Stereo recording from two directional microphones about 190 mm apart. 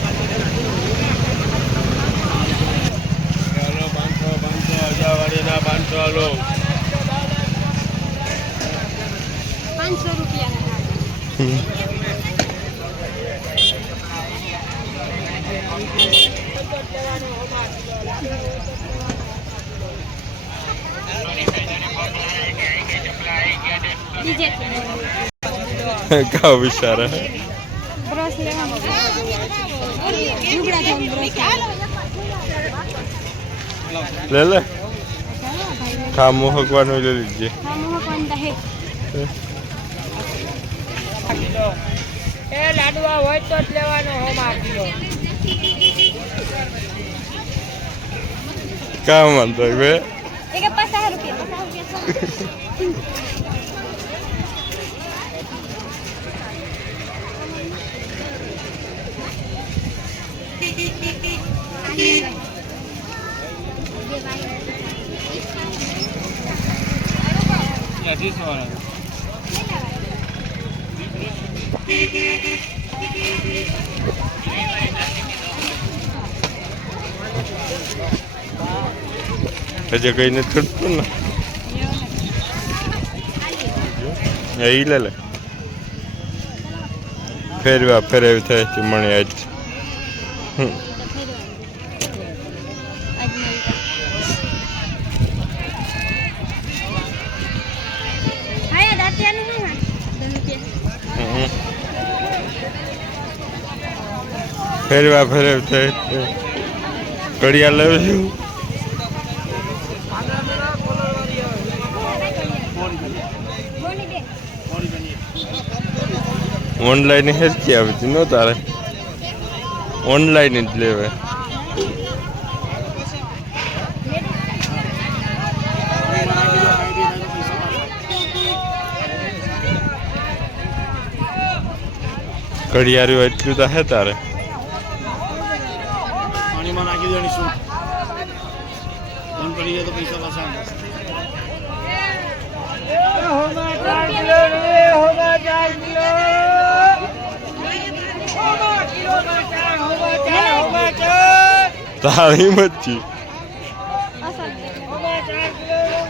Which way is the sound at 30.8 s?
45° left (ahead or behind).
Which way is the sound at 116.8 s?
5° left (ahead or behind).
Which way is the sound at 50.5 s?
10° left (ahead or behind).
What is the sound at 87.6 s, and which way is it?
Speech, 10° left (ahead or behind).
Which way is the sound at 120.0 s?
Centre (ahead or behind).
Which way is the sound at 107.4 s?
5° left (ahead or behind).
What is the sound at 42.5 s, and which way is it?
Speech, 45° left (ahead or behind).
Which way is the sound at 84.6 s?
5° left (ahead or behind).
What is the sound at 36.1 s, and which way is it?
Speech, 15° left (ahead or behind).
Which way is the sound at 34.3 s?
10° left (ahead or behind).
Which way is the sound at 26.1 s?
Centre (ahead or behind).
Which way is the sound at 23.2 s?
55° left (ahead or behind).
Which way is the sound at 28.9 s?
60° left (ahead or behind).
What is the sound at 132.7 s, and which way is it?
Speech, 5° left (ahead or behind).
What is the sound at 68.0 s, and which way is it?
Speech, 30° left (ahead or behind).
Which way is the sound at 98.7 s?
50° left (ahead or behind).